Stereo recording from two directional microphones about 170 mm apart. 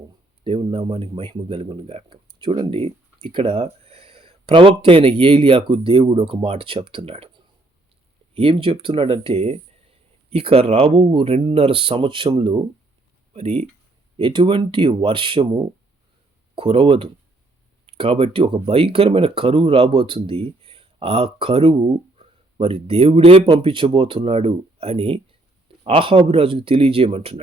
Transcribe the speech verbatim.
దేవుని నామానికి మహిమ కలుగును గాక. చూడండి, ఇక్కడ ప్రవక్త అయిన ఏలియాకు దేవుడు ఒక మాట చెప్తున్నాడు. ఏం చెప్తున్నాడంటే, ఇక రాబో రెండున్నర సంవత్సరంలో మరి ఎటువంటి వర్షము కురవదు, కాబట్టి ఒక భయంకరమైన కరువు రాబోతుంది. ఆ కరువు మరి దేవుడే పంపించబోతున్నాడు అని ఆహాబు రాజుకు తెలియజేయమంటున్నాడు.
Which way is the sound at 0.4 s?
30° right (ahead or behind).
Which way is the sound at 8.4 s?
30° right (ahead or behind).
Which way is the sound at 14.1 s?
30° right (ahead or behind).